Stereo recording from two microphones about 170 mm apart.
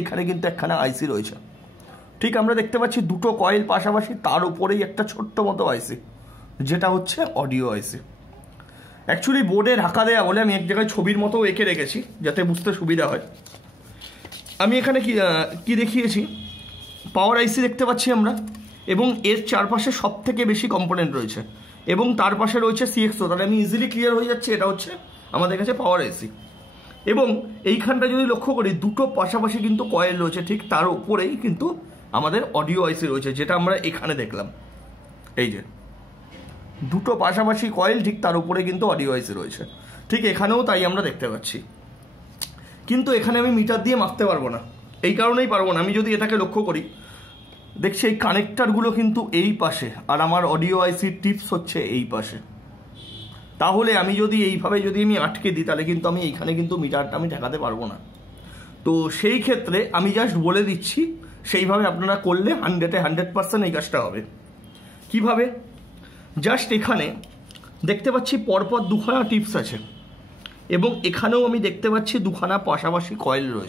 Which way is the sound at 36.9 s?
15° left (ahead or behind).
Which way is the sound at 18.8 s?
5° left (ahead or behind).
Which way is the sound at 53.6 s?
15° left (ahead or behind).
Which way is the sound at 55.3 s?
10° left (ahead or behind).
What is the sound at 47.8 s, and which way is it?
Speech, 10° left (ahead or behind).